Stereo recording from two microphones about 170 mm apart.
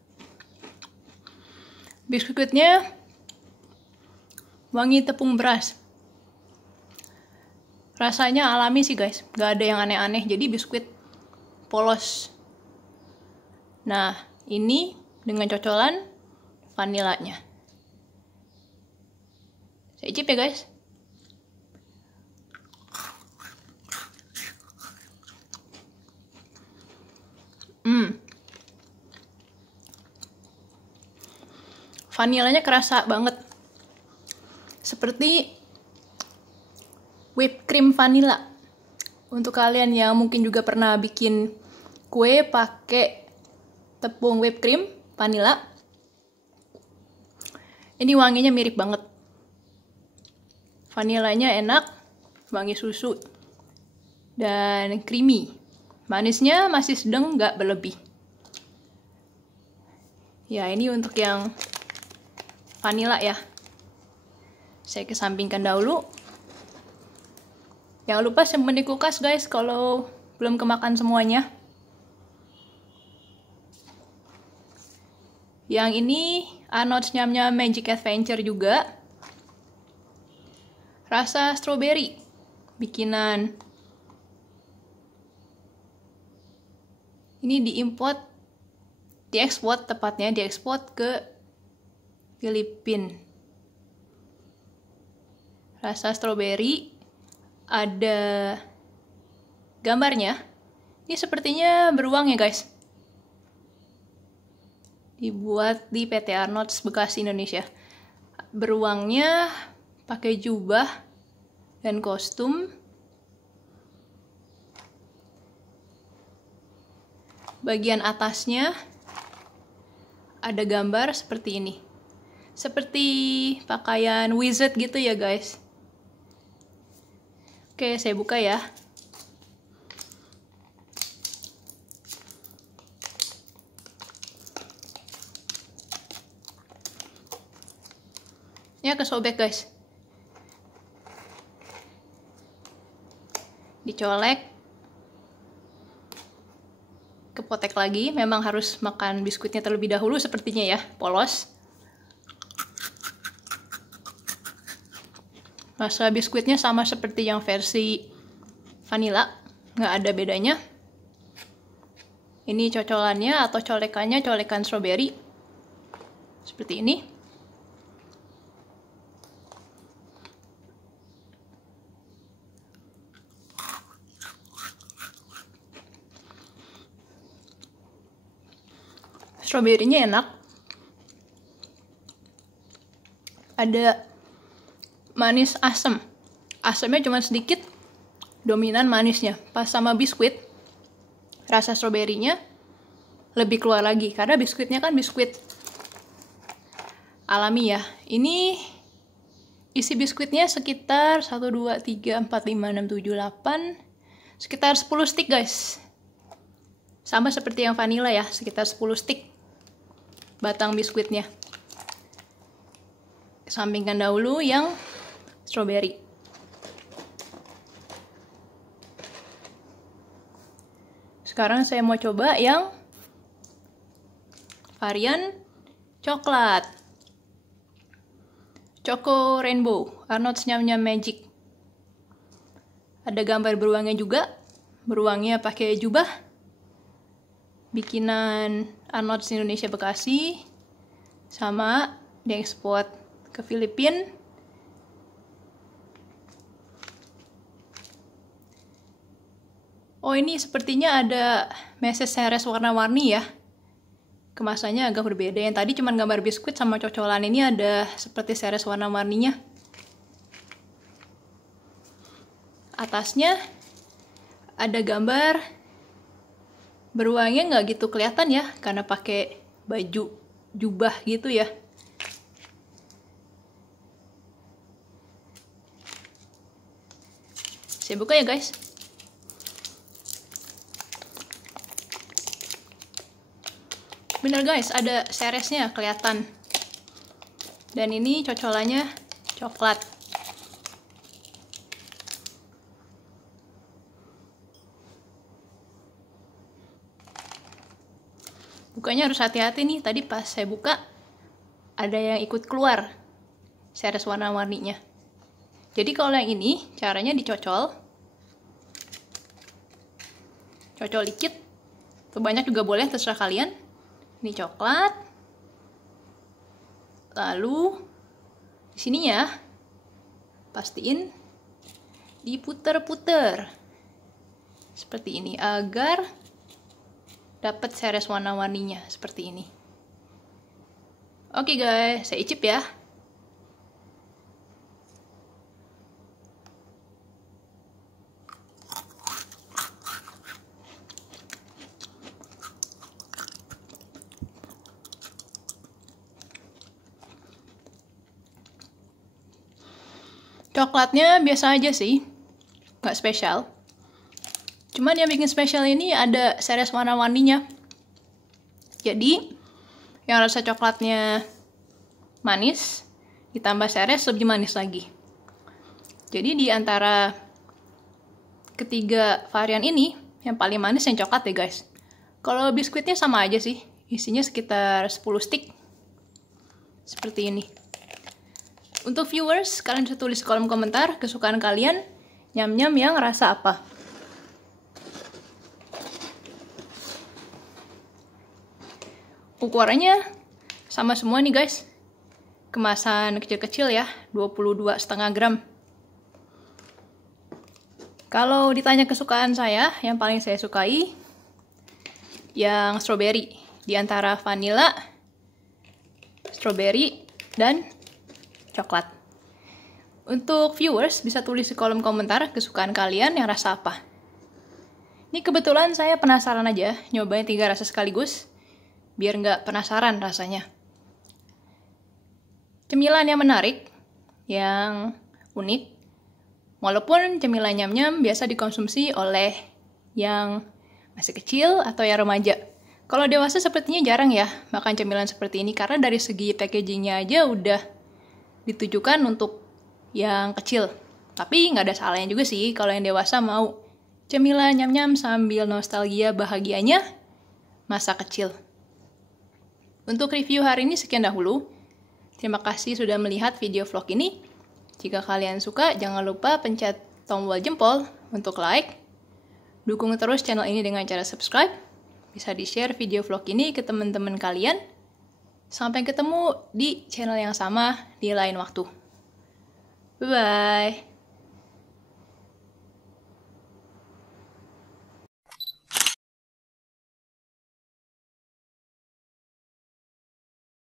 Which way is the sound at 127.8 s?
5° right (ahead or behind).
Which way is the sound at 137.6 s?
10° right (ahead or behind).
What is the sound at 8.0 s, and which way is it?
A woman's voice, 5° right (ahead or behind).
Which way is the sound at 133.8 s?
15° right (ahead or behind).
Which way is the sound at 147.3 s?
5° right (ahead or behind).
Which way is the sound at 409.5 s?
15° right (ahead or behind).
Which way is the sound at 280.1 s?
5° right (ahead or behind).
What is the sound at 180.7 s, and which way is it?
Biting, 15° right (ahead or behind).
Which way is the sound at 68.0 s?
15° right (ahead or behind).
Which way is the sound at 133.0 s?
15° right (ahead or behind).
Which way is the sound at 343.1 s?
25° right (ahead or behind).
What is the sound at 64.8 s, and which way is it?
Speech, centre (ahead or behind).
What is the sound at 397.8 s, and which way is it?
Speech, 5° left (ahead or behind).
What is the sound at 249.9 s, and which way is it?
A woman's voice, centre (ahead or behind).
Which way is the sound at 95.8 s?
5° right (ahead or behind).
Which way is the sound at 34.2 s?
15° right (ahead or behind).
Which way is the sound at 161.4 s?
10° right (ahead or behind).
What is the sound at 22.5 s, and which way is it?
Chewing, centre (ahead or behind).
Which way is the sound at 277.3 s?
5° right (ahead or behind).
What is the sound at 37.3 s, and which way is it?
A woman's voice, 15° right (ahead or behind).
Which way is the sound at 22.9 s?
5° right (ahead or behind).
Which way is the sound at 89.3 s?
5° right (ahead or behind).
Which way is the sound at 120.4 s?
Centre (ahead or behind).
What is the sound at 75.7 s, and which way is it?
A woman's voice, 5° right (ahead or behind).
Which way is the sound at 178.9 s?
10° right (ahead or behind).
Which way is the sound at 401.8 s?
5° right (ahead or behind).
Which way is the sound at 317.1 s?
5° right (ahead or behind).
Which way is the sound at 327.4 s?
5° right (ahead or behind).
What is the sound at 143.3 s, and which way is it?
Finger snapping, 15° right (ahead or behind).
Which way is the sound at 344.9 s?
20° right (ahead or behind).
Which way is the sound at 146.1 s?
10° right (ahead or behind).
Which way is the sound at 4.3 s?
5° right (ahead or behind).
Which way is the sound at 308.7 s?
5° right (ahead or behind).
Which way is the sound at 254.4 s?
Centre (ahead or behind).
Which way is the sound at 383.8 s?
Centre (ahead or behind).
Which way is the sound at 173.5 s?
10° right (ahead or behind).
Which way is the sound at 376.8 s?
Centre (ahead or behind).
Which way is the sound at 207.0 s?
5° right (ahead or behind).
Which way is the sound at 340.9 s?
5° right (ahead or behind).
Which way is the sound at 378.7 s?
Centre (ahead or behind).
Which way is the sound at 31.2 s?
Centre (ahead or behind).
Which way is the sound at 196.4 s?
15° right (ahead or behind).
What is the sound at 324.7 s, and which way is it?
A woman's voice, 5° right (ahead or behind).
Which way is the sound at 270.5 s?
5° left (ahead or behind).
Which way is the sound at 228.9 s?
Centre (ahead or behind).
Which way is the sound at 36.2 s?
20° right (ahead or behind).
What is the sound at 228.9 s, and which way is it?
Speech, centre (ahead or behind).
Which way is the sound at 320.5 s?
20° right (ahead or behind).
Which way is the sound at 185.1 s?
10° right (ahead or behind).